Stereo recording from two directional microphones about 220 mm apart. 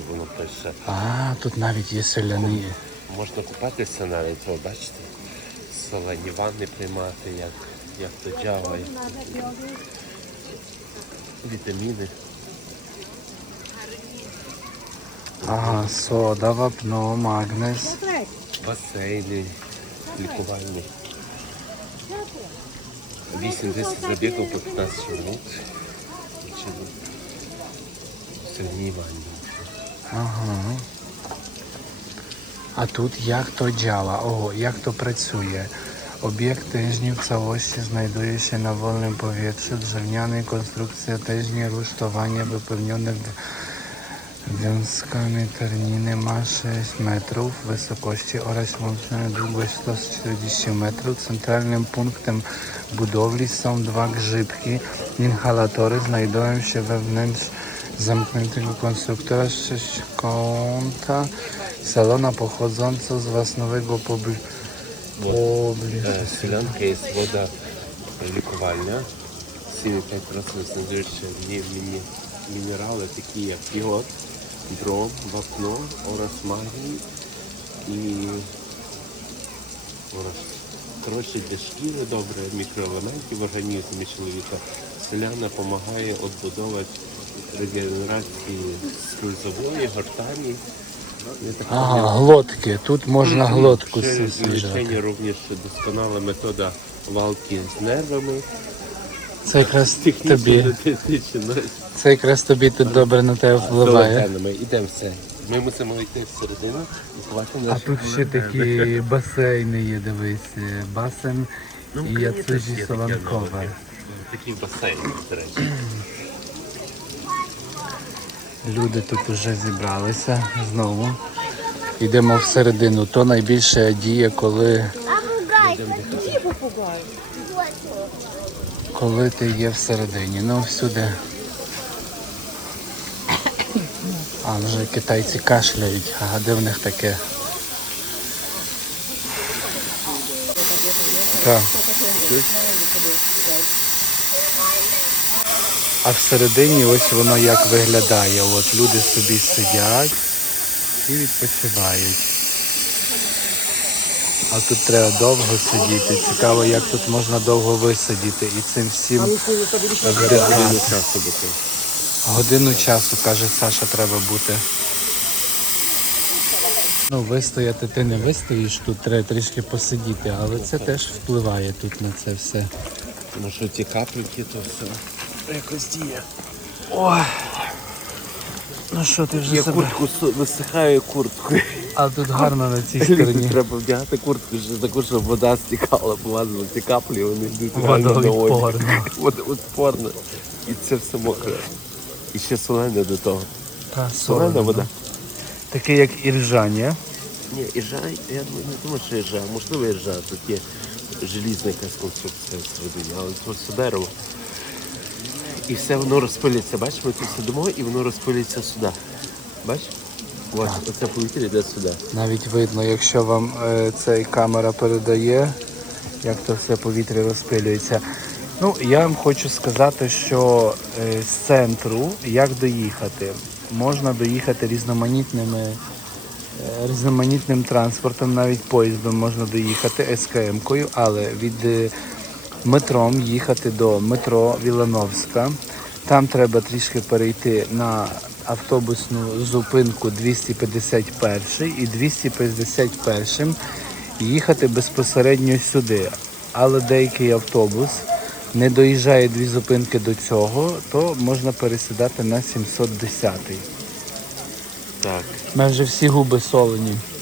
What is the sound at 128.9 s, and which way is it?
Speech, 20° right (ahead or behind).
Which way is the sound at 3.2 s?
45° right (ahead or behind).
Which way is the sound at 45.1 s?
10° right (ahead or behind).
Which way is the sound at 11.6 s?
50° right (ahead or behind).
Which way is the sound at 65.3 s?
45° right (ahead or behind).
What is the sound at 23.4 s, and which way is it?
Speech, 45° right (ahead or behind).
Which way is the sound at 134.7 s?
20° right (ahead or behind).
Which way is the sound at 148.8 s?
35° right (ahead or behind).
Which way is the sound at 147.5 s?
5° left (ahead or behind).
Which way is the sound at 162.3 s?
Centre (ahead or behind).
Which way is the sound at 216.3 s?
Centre (ahead or behind).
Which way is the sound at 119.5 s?
5° right (ahead or behind).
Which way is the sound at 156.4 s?
Centre (ahead or behind).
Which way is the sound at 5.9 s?
50° right (ahead or behind).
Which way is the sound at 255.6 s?
25° right (ahead or behind).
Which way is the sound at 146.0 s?
5° right (ahead or behind).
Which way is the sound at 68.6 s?
45° right (ahead or behind).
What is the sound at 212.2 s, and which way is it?
Speech, 20° right (ahead or behind).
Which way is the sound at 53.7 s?
5° right (ahead or behind).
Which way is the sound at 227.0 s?
10° right (ahead or behind).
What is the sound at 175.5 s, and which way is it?
Speech, 10° right (ahead or behind).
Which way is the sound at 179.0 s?
5° right (ahead or behind).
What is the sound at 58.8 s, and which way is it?
Speech, 10° right (ahead or behind).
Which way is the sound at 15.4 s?
10° right (ahead or behind).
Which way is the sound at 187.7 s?
5° right (ahead or behind).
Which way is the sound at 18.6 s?
50° right (ahead or behind).